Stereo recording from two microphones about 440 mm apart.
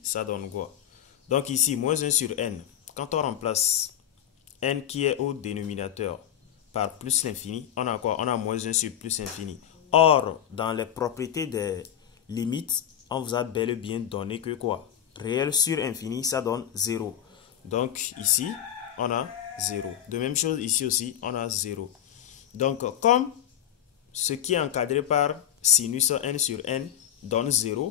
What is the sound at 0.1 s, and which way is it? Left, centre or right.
Speech, centre.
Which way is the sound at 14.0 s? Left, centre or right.
Centre.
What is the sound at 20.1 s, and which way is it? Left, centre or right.
Speech, centre.